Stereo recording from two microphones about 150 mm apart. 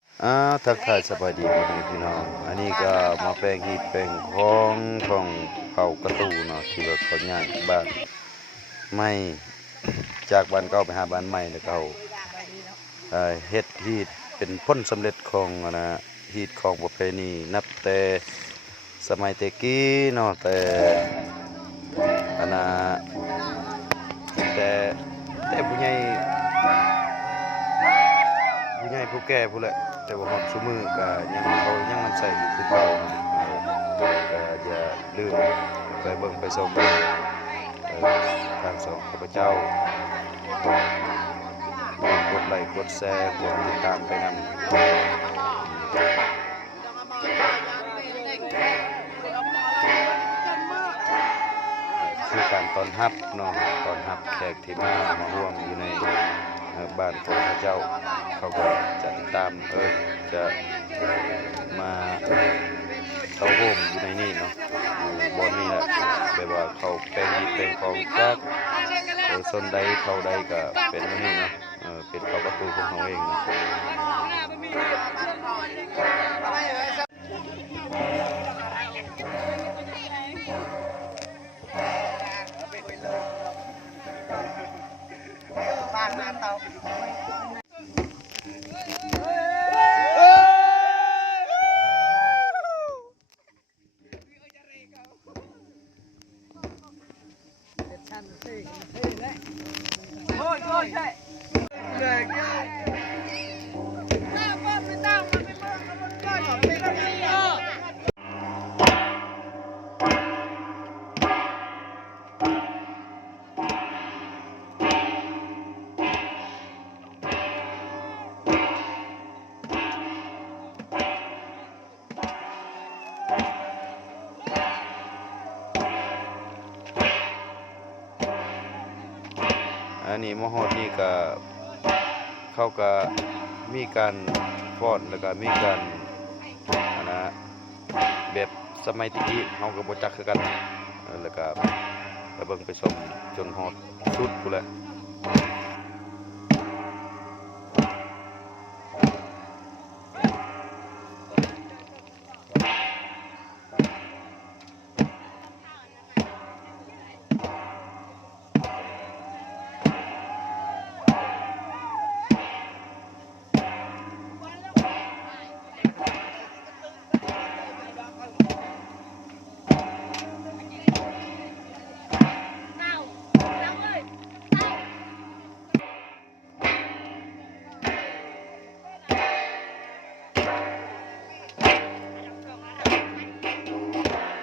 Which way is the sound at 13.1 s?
15° left (ahead or behind).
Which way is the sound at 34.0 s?
30° left (ahead or behind).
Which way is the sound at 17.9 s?
90° left.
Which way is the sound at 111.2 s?
Centre (ahead or behind).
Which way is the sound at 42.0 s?
55° left (ahead or behind).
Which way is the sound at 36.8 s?
20° left (ahead or behind).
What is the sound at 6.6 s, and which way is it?
Speech, 85° left.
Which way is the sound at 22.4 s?
20° left (ahead or behind).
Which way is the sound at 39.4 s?
5° left (ahead or behind).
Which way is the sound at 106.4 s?
75° right (ahead or behind).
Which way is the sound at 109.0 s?
25° left (ahead or behind).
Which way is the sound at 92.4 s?
15° left (ahead or behind).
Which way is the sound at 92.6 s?
30° left (ahead or behind).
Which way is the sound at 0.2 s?
25° left (ahead or behind).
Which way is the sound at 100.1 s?
25° left (ahead or behind).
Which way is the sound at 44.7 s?
55° left (ahead or behind).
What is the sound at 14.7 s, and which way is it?
Speech, 15° left (ahead or behind).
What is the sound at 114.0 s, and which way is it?
Music, 35° right (ahead or behind).